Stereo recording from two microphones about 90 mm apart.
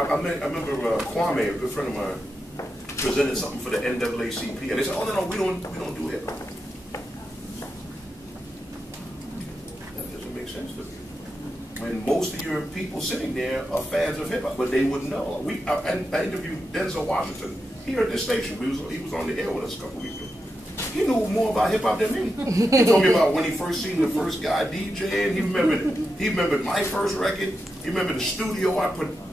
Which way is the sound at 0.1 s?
5° left (ahead or behind).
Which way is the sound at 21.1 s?
Centre (ahead or behind).